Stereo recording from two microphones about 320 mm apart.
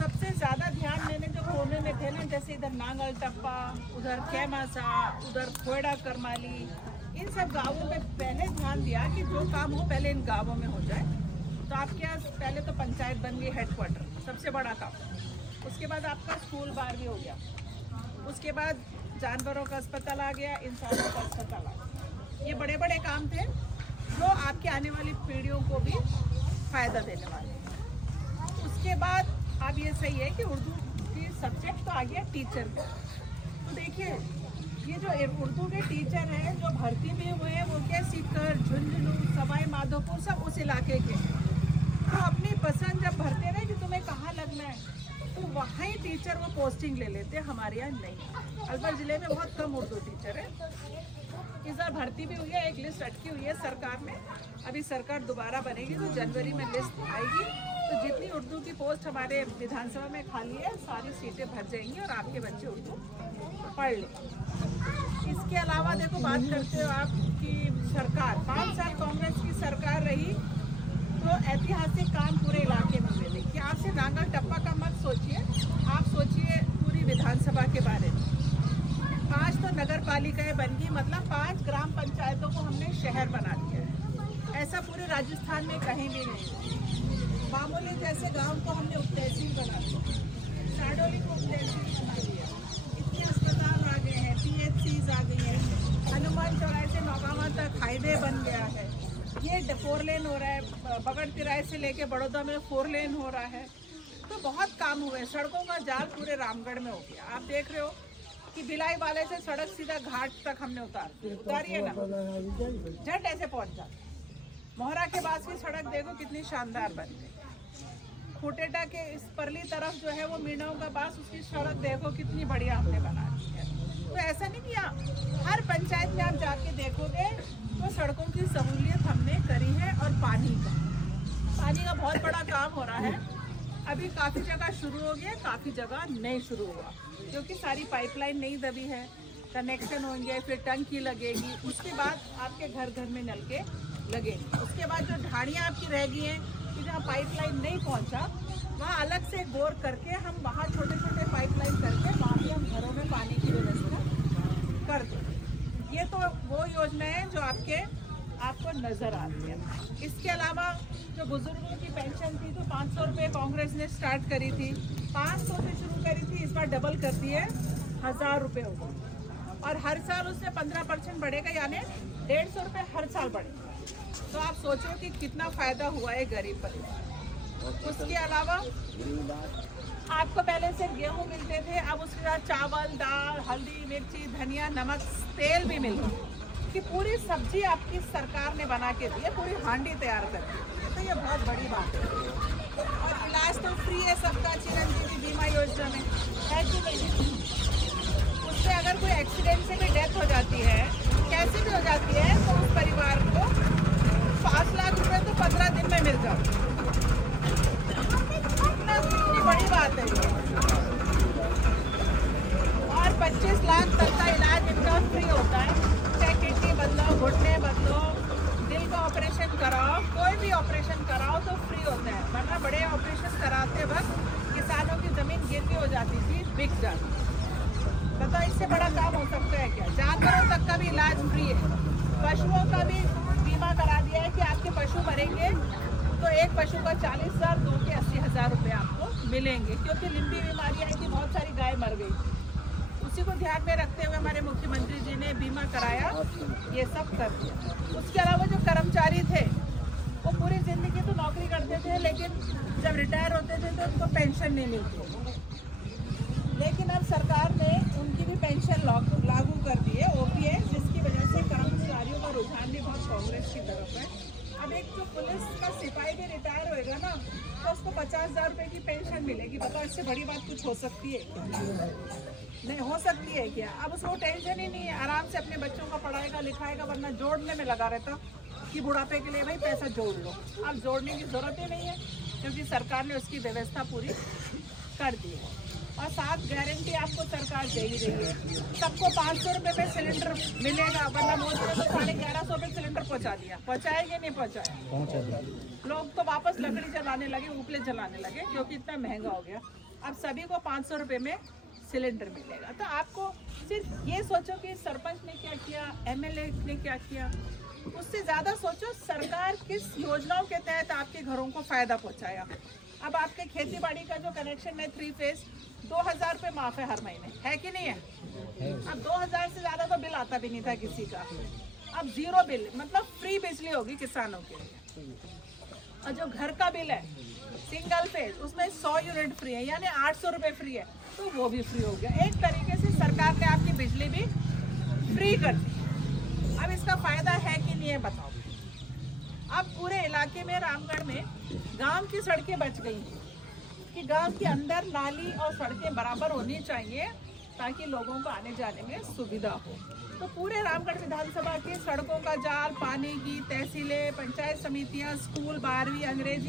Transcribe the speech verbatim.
सबसे ज़्यादा ध्यान मैंने जो कोने में थे ना, जैसे इधर नांगल टप्पा, उधर कैमासा, उधर खोड़ा करमाली, इन सब गांवों में पहले ध्यान दिया कि जो काम हो पहले इन गांवों में हो जाए। तो आपके यहाँ पहले तो पंचायत बन गई हेडक्वार्टर, सबसे बड़ा काम। उसके बाद आपका स्कूल बार भी हो गया, उसके बाद जानवरों का अस्पताल आ गया, इंसानों का अस्पताल आ गया। ये बड़े बड़े काम थे जो आपके आने वाली पीढ़ियों को भी फ़ायदा देने वाले। उसके बाद अब ये सही है कि उर्दू की सब्जेक्ट तो आ गया टीचर में। तो देखिए ये जो उर्दू के टीचर हैं जो भर्ती में हुए हैं वो क्या सीकर, झुंझुनू, सवाई माधोपुर सब उस इलाके के। तो अपनी पसंद जब भरते रहे कि तुम्हें कहाँ लगना है तो वहाँ ही टीचर वो पोस्टिंग ले लेते, हमारे यहाँ नहीं। अलवर ज़िले में बहुत कम उर्दू टीचर है। इस बार भर्ती भी हुई है, एक लिस्ट अटकी हुई है सरकार में। अभी सरकार दोबारा बनेगी तो जनवरी में लिस्ट आएगी, तो जितनी उर्दू की पोस्ट हमारे विधानसभा में खाली है सारी सीटें भर जाएंगी और आपके बच्चे उर्दू पढ़ लें। इसके अलावा देखो बात करते हो आपकी सरकार, पाँच साल कांग्रेस की सरकार रही तो ऐतिहासिक काम पूरे इलाके में हुए। देखिए आपसे नांगल टप्पा का मत सोचिए, आप सोचिए पूरी विधानसभा के बारे में। पांच तो नगर पालिकाएँ बन गई, मतलब पांच ग्राम पंचायतों को हमने शहर बना दिया है। ऐसा पूरे राजस्थान में कहीं भी नहीं। मामूली जैसे गांव को हमने उप तहसील बना दिया, साडोली को उप तहसील बना दिया। इतने अस्पताल आ गए हैं, पी एच सीज आ गई हैं, हनुमान चौराहे से नौगावा तक हाईवे बन गया है। ये फोर लेन हो रहा है, बगड़ तिराहे से लेके बड़ौदा में फोर लेन हो रहा है। तो बहुत काम हुए। सड़कों का जाल पूरे रामगढ़ में हो गया। आप देख रहे हो कि भिलाई वाले से सड़क सीधा घाट तक हमने उतार उतारिए ना, झट ऐसे पहुंच जाते। मोहरा के पास की सड़क देखो कितनी शानदार बन गई। खुटेटा के इस परली तरफ जो है वो मीनाओं का पास, उसकी सड़क देखो कितनी बढ़िया हमने बना दी है। तो ऐसा नहीं किया, हर पंचायत में आप जाके देखोगे तो सड़कों की सहूलियत हमने करी है। और पानी का पानी का बहुत बड़ा काम हो रहा है। अभी काफ़ी जगह शुरू हो गया, काफ़ी जगह नहीं शुरू हुआ क्योंकि सारी पाइपलाइन नहीं दबी है। कनेक्शन होंगे, फिर टंकी लगेगी, उसके बाद आपके घर घर में नलके लगेंगे। उसके बाद जो ढाणियाँ आपकी रह गई हैं कि जहाँ पाइपलाइन नहीं पहुँचा वहाँ अलग से बोर करके हम वहाँ छोटे छोटे पाइपलाइन करके वहाँ भी हम घरों में पानी की व्यवस्था कर देंगे। ये तो वो योजना है जो आपके आपको नज़र आती है। इसके अलावा जो बुजुर्गों की पेंशन थी तो पाँच सौ रुपये कांग्रेस ने स्टार्ट करी थी, पाँच सौ से शुरू करी थी, इस बार डबल कर दी है, हज़ार रुपये हो गए। और हर साल उसमें पंद्रह परसेंट बढ़ेगा, यानी डेढ़ सौ रुपये हर साल बढ़ेगा। तो आप सोचो कि कितना फ़ायदा हुआ है गरीब परिवार। उसके अलावा आपको पहले से गेहूँ मिलते थे, अब उसके साथ चावल, दाल, हल्दी, धनिया, नमक, तेल भी मिल रहा है कि पूरी सब्जी आपकी सरकार ने बना के दी है, पूरी हांडी तैयार कर दी, तो ये बहुत बड़ी बात है। और इलाज तो फ्री है सबका चिरंजीवी बीमा योजना में, है कि नहीं? उससे अगर कोई एक्सीडेंट से भी डेथ हो जाती है, कैसे भी हो जाती है, तो उस परिवार को पाँच लाख रुपए तो पंद्रह दिन में मिल जाते हैं। कितनी बड़ी बात है ये। और पच्चीस लाख तक का इलाज इनका फ्री होता है, चाहे किडनी बदलो, घुटने बदलो, दिल का ऑपरेशन कराओ, कोई भी ऑपरेशन कराओ तो फ्री होता है। वरना बड़े ऑपरेशन कराते वक्त किसानों की जमीन गिरवी हो जाती थी, बिक जाती। बताओ इससे बड़ा काम हो सकता है क्या? जानवरों तक का भी इलाज फ्री है, पशुओं का भी बीमा करा दिया है कि आपके पशु मरेंगे तो एक पशु का चालीस हजार दो के अस्सी हजार रुपये आपको मिलेंगे, क्योंकि लंबी बीमारियाँ है कि बहुत सारी गाय मर गई। उसी को ध्यान में रखते हुए हमारे मुख्यमंत्री जी ने बीमा कराया, ये सब कर दिया। उसके अलावा जो कर्मचारी थे वो पूरी ज़िंदगी तो नौकरी करते थे, लेकिन जब रिटायर होते थे तो उनको पेंशन नहीं मिलती। लेकिन अब सरकार ने उनकी भी पेंशन लागू कर दी है, ओपीएस, जिसकी वजह से कर्मचारियों का रुझान भी बहुत कांग्रेस की तरफ है। अब एक जो पुलिस का सिपाही भी रिटायर होएगा ना, तो उसको पचास हजार रुपये की पेंशन मिलेगी। बताओ इससे बड़ी बात कुछ हो सकती है क्या? नहीं हो सकती है क्या? अब उसको टेंशन ही नहीं है, आराम से अपने बच्चों का पढ़ाएगा लिखाएगा, वरना जोड़ने में लगा रहता कि बुढ़ापे के लिए भाई पैसा जोड़ लो। अब जोड़ने की ज़रूरत ही नहीं है, क्योंकि सरकार ने उसकी व्यवस्था पूरी कर दी है। और साथ गारंटी आपको सरकार दे ही रही है, सबको पाँच सौ रुपये में सिलेंडर मिलेगा, वरना मोदी ने तो साढ़े ग्यारह सौ पे सिलेंडर पहुंचा दिया। पहुंचाएंगे नहीं पहुंचाए? लोग तो वापस लकड़ी जलाने लगे, उपले जलाने लगे, क्योंकि इतना महंगा हो गया। अब सभी को पाँच सौ रुपये में सिलेंडर मिलेगा। तो आपको सिर्फ ये सोचो कि सरपंच ने क्या किया, एमएलए ने क्या किया, उससे ज़्यादा सोचो सरकार किस योजनाओं के तहत आपके घरों को फ़ायदा पहुँचाया। अब आपके खेती बाड़ी का जो कनेक्शन है थ्री फेज, दो हज़ार रुपये माफ़ है हर महीने, है कि नहीं है? अब दो हज़ार से ज़्यादा तो बिल आता भी नहीं था किसी का, अब ज़ीरो बिल, मतलब फ्री बिजली होगी किसानों के लिए। और जो घर का बिल है सिंगल फेज, उसमें सौ यूनिट फ्री है, यानी आठ सौ रुपये फ्री है, तो वो भी फ्री हो गया। एक तरीके से सरकार ने आपकी बिजली भी फ्री कर दी। अब इसका फ़ायदा है कि नहीं है बताओ? अब पूरे इलाके में, रामगढ़ में गांव की सड़कें बच गई हैं कि गांव के अंदर नाली और सड़कें बराबर होनी चाहिए ताकि लोगों को आने जाने में सुविधा हो। तो पूरे रामगढ़ विधानसभा की सड़कों का जाल, पानी की तहसीलें, पंचायत समितियां, स्कूल, बारहवीं, अंग्रेजी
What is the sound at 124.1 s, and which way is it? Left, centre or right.
Speech, centre.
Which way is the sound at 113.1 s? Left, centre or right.
Centre.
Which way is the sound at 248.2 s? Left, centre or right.
Centre.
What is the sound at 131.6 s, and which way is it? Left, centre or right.
Speech, centre.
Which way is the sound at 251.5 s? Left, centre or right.
Centre.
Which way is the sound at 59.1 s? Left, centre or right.
Centre.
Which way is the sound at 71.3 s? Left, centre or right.
Centre.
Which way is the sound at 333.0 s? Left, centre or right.
Centre.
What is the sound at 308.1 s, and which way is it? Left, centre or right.
Speech, centre.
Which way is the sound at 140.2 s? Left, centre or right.
Centre.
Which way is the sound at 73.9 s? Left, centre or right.
Centre.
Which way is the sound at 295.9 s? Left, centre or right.
Centre.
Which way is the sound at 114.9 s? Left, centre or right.
Centre.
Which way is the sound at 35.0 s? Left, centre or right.
Centre.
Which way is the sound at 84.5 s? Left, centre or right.
Centre.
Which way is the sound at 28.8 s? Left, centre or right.
Centre.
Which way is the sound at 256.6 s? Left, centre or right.
Centre.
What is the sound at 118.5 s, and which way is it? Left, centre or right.
A woman's voice, centre.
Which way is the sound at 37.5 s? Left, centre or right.
Centre.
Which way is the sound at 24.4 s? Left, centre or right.
Centre.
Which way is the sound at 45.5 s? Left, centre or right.
Centre.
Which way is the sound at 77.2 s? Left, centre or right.
Centre.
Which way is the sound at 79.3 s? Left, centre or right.
Centre.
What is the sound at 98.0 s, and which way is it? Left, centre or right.
Speech, centre.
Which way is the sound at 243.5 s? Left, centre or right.
Centre.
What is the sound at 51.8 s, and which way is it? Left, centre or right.
Speech, centre.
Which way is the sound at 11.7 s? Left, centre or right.
Centre.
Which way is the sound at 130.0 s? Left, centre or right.
Centre.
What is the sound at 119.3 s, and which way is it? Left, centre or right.
Speech, centre.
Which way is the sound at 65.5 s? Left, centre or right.
Centre.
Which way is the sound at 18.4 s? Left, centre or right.
Centre.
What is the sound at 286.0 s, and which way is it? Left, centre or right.
Speech, centre.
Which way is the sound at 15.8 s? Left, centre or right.
Centre.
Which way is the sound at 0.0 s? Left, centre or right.
Centre.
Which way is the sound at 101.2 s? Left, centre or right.
Centre.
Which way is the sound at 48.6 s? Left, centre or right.
Centre.